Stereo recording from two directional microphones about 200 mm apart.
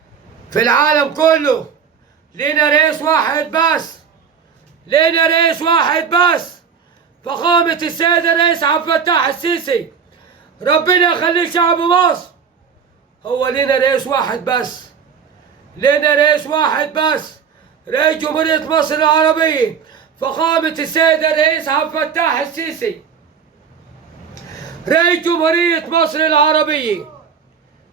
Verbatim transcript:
في العالم كله لينا رئيس واحد بس، لينا رئيس واحد بس، فخامة السيد الرئيس عبد الفتاح السيسي، ربنا يخلي شعب مصر. هو لينا رئيس واحد بس، لينا رئيس واحد بس، رئيس جمهورية مصر العربية فخامة السيد الرئيس عبد الفتاح السيسي، رئيس جمهورية مصر العربية.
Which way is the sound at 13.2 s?
25° left (ahead or behind).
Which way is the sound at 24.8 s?
20° left (ahead or behind).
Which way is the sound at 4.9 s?
25° left (ahead or behind).